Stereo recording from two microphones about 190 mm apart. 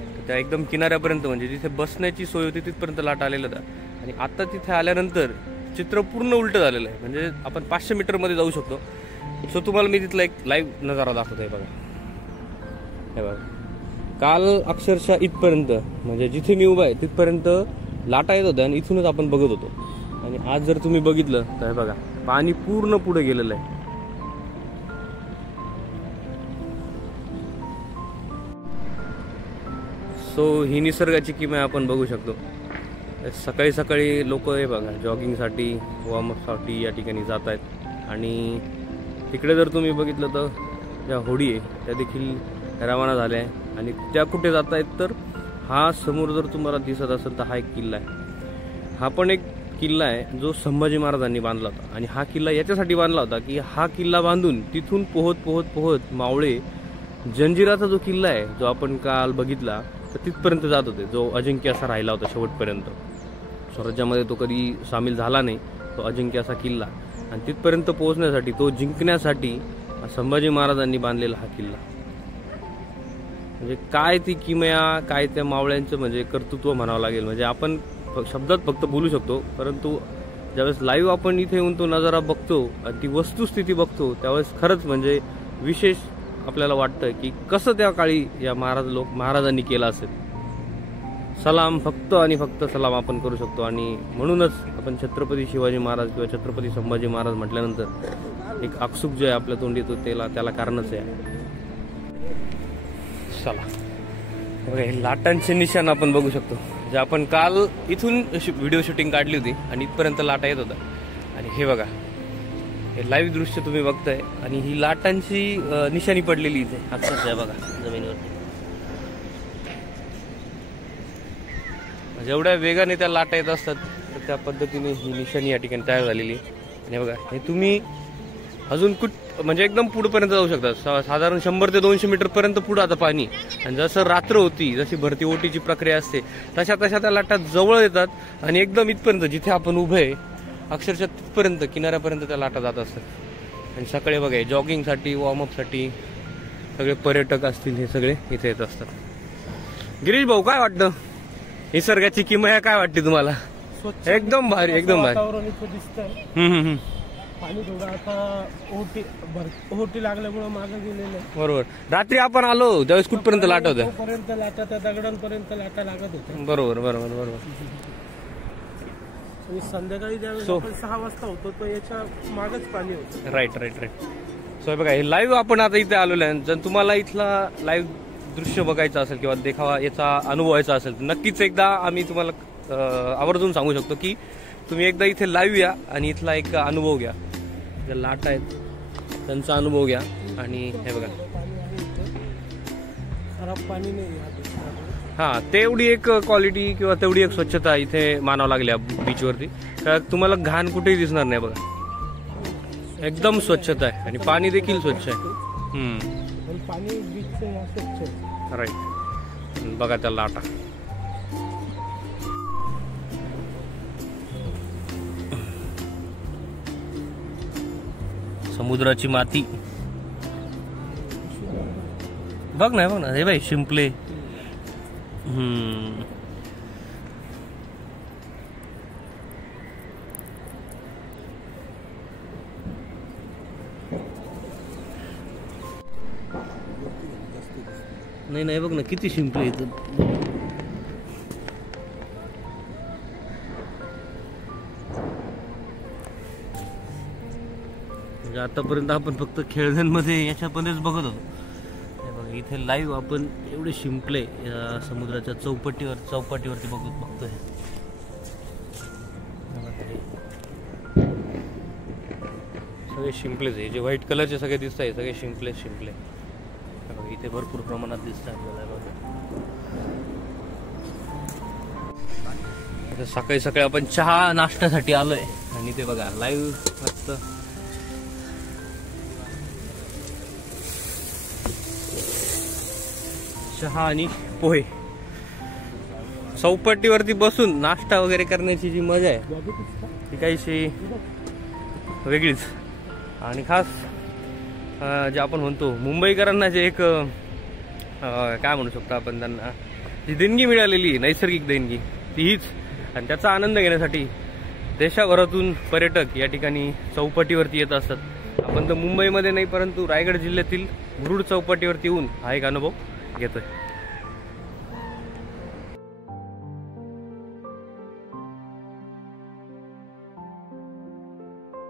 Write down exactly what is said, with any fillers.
त्या एकदम किनाऱ्यापर्यंत म्हणजे जिथे बसण्याची सोय होती तिथपर्यंत लाट आलेला होता. आणि आता तिथे आल्यानंतर चित्र पूर्ण उलटं झालेलं आहे. म्हणजे आपण पाचशे मीटरमध्ये जाऊ शकतो. सो तुम्हाला मी तिथला एक लाईव्ह नजारा दाखवतो आहे बघा. हे बघा, काल अक्षरशः इथपर्यंत म्हणजे जिथे मी उभा आहे तिथपर्यंत लाटा येत होत्या आणि इथूनच आपण बघत होतो. आणि आज जर तुम्ही बघितलं तर हे बघा, पाणी पूर्ण पुढे गेलेलं आहे. सो ही निसर्गाची किमया आपण बघू शकतो. सकाळी सकाळी लोक हे बघा जॉगिंगसाठी वॉर्मअपसाठी या ठिकाणी जात आहेत. आणि तिकडे जर तुम्ही बघितलं तर ज्या होडी आहे त्या देखील रवाना झाल्या आहे. आणि त्या कुठे जात आहेत तर हा समोर जर तुम्हाला दिसत असेल तर हा एक किल्ला आहे. हा पण एक किल्ला आहे जो संभाजी महाराजांनी बांधला होता. आणि हा किल्ला याच्यासाठी बांधला होता की हा किल्ला बांधून तिथून पोहत पोहत पोहत मावळे जंजिराचा जो किल्ला आहे जो आपण काल बघितला तर तिथपर्यंत जात होते, जो अजिंक्य असा राहिला होता शेवटपर्यंत. स्वराज्यामध्ये तो कधी सामील झाला नाही, तो अजिंक्य असा किल्ला. आणि तिथपर्यंत पोहोचण्यासाठी तो जिंकण्यासाठी संभाजी महाराजांनी बांधलेला हा किल्ला. म्हणजे काय ती किमया, काय त्या मावळ्यांचं म्हणजे कर्तृत्व म्हणावं लागेल. म्हणजे आपण शब्दात फक्त बोलू शकतो, परंतु ज्यावेळेस लाईव्ह आपण इथे येऊन तो नजारा बघतो आणि ती वस्तुस्थिती बघतो त्यावेळेस खरंच म्हणजे विशेष आपल्याला वाटतं की कसं त्या काळी या महाराज लोक महाराजांनी केलं असेल. सलाम, फक्त आणि फक्त सलाम आपण करू शकतो. आणि म्हणूनच आपण छत्रपती शिवाजी महाराज किंवा छत्रपती संभाजी महाराज म्हटल्यानंतर एक अकसूक जे आहे आपल्या तोंडी येतो त्याला त्याला कारणच आहे. चला बघा, हे लाटांचे निशाण आपण बघू शकतो. जे आपण काल इथून व्हिडिओ शूटिंग काढली होती आणि इथपर्यंत लाटा येत होता. आणि हे बघा, हे लाईव्ह दृश्य तुम्ही बघताय. आणि ही लाटांची निशाणी पडलेली इथे अक्षरशः बघा जमिनीवरती. जेवढ्या वेगाने त्या लाटा येत असतात तर त्या पद्धतीने ही निशाणी या ठिकाणी तयार झालेली. आणि बघा, हे तुम्ही अजून कुठ म्हणजे एकदम पुढेपर्यंत जाऊ शकता. साधारण शंभर ते दोनशे मीटर पर्यंत पुढे आता पाणी. आणि जसं रात्र होती, जशी भरती ओटीची प्रक्रिया असते तशा तशा त्या लाटा जवळ येतात आणि एकदम इथपर्यंत जिथे आपण उभे अक्षरशः तिथपर्यंत किनाऱ्यापर्यंत त्या लाटा जात असतात. आणि सकाळी बघा जॉगिंगसाठी वॉर्मअपसाठी सगळे पर्यटक असतील हे सगळे इथे येत असतात. गिरीश भाऊ, काय वाटतं निसर्गाची किमया काय वाटते तुम्हाला? एकदम भारी, एकदम भारी वातावरण इथं दिसतंय. हम्म हम्म पाणी थोडं आता ओटी ओटी लागल्यामुळे मागे गेलेलं आहे. बरोबर. रात्री आपण आलो त्यावेळेस कुठपर्यंत लाट होत्या? पर्यंत लाटा त्या दगडांपर्यंत लाटा लागत होत्या. बरोबर बरोबर बरोबर. आणि संध्याकाळी ज्यावेळेस आपण सहा वाजता होतो तो याच्या मागच पाणी होतं. राईट राईट राईट सो बघा हे लाईव्ह आपण आता इथे आलेलो आहे. जर तुम्हाला इथला लाईव्ह दृश्य बघायचं असेल किंवा देखावा याचा अनुभवायचा असेल तर नक्कीच एकदा आम्ही तुम्हाला आवर्जून सांगू शकतो की तुम्ही एकदा इथे लाईव्ह या आणि इथला एक अनुभव घ्या. ज्या लाटा आहेत त्यांचा अनुभव घ्या. आणि हे बघा खराब पाणी नाही. हा तेवढी एक क्वालिटी किंवा तेवढी एक स्वच्छता इथे मानावं लागल्या बीचवरती. कारण तुम्हाला घाण कुठेही दिसणार नाही बघा. एकदम स्वच्छता आहे आणि पाणी देखील स्वच्छ आहे. हम्म पाणी बीचचं स्वच्छ आहे. राईट बघा त्या लाटा. समुद्राची माती बघ ना बघ ना हे बाई शिंपले. हम्म नाही नाही बघ ना किती शिंपले येतात. म्हणजे आतापर्यंत आपण फक्त खेळण्यांमध्ये याच्यापर्यंत बघत होतो. इथे लाईव्ह आपण एवढे शिंपले समुद्राच्या चौपटीवर चौपाटीवरती बघत बघतोय. सगळे शिंपलेच आहे. जे व्हाईट कलरचे सगळे दिसत आहे सगळे शिंपले शिंपले इथे भरपूर प्रमाणात दिसत आहे. आता सकाळी सकाळी आपण चहा नाश्त्यासाठी आलोय आणि ते बघा लाईव्ह मस्त चहा आणि पोहे. चौपट्टीवरती बसून नाश्ता वगैरे करण्याची जी मजा आहे ती काहीशी वेगळीच. आणि खास जे आपण म्हणतो मुंबईकरांना जे एक काय म्हणू शकतो आपण त्यांना जी देणगी मिळालेली नैसर्गिक देणगी ती हीच. आणि त्याचा आनंद घेण्यासाठी देशाभरातून पर्यटक या ठिकाणी चौपटीवरती येत असतात. आपण तर मुंबईमध्ये नाही परंतु रायगड जिल्ह्यातील मुरुड चौपटीवरती येऊन हा एक अनुभव घेतोय.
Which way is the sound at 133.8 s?
5° left (ahead or behind).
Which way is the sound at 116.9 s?
20° left (ahead or behind).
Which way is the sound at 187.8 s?
55° right (ahead or behind).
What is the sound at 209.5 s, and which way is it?
Speech, centre (ahead or behind).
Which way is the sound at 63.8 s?
5° left (ahead or behind).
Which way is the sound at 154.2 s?
20° left (ahead or behind).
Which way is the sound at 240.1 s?
10° right (ahead or behind).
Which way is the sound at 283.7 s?
20° left (ahead or behind).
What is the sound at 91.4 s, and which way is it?
A man's voice, 5° left (ahead or behind).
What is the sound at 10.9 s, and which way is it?
Speech, 15° right (ahead or behind).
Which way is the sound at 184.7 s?
5° left (ahead or behind).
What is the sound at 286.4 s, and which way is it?
Speech, 5° left (ahead or behind).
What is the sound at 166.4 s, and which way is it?
Speech, centre (ahead or behind).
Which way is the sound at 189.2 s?
25° right (ahead or behind).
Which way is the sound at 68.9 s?
10° left (ahead or behind).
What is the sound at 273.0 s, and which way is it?
Speech, 5° left (ahead or behind).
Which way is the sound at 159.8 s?
Centre (ahead or behind).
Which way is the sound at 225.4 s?
Centre (ahead or behind).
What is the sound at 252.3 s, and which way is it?
Music, 5° left (ahead or behind).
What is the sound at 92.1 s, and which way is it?
Speech, 10° left (ahead or behind).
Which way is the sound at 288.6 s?
45° right (ahead or behind).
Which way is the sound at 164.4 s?
60° left (ahead or behind).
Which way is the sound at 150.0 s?
5° left (ahead or behind).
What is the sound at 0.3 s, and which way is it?
A man's voice, 5° left (ahead or behind).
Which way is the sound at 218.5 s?
5° left (ahead or behind).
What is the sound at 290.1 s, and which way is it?
Speech, centre (ahead or behind).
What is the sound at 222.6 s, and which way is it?
Speech, 5° left (ahead or behind).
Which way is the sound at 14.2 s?
30° right (ahead or behind).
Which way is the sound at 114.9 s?
Centre (ahead or behind).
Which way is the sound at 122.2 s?
5° left (ahead or behind).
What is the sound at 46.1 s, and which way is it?
Speech, 5° left (ahead or behind).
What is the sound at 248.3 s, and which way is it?
A man's voice, 5° left (ahead or behind).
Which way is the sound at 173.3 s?
5° right (ahead or behind).